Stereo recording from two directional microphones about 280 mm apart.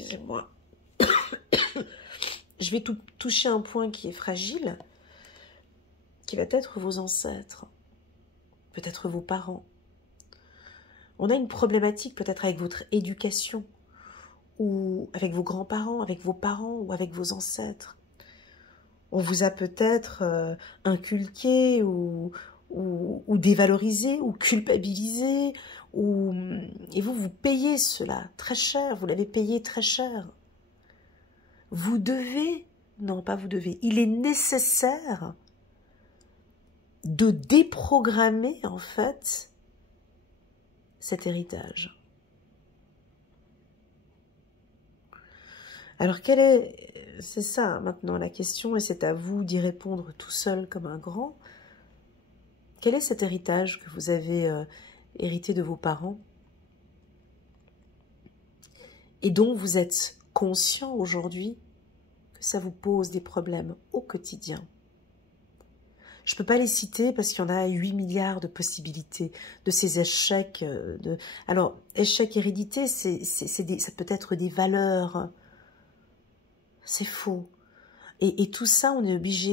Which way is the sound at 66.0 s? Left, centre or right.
Centre.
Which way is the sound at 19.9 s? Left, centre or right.
Centre.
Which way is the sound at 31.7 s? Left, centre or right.
Centre.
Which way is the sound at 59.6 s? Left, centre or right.
Centre.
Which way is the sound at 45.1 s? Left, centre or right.
Centre.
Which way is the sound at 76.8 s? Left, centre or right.
Centre.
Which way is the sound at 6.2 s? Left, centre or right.
Centre.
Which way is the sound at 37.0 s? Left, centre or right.
Centre.